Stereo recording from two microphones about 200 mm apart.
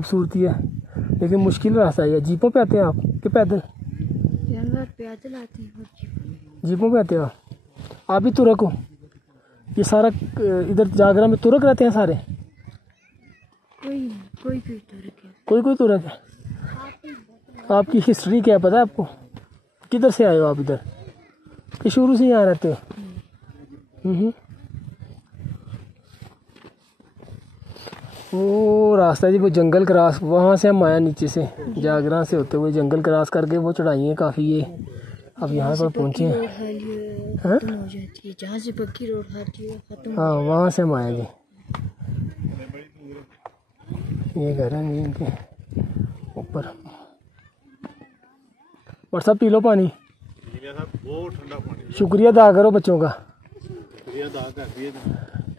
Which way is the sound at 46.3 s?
10° left (ahead or behind).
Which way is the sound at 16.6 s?
55° right (ahead or behind).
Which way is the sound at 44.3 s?
10° left (ahead or behind).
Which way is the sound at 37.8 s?
50° left (ahead or behind).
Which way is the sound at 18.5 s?
10° left (ahead or behind).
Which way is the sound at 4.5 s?
15° left (ahead or behind).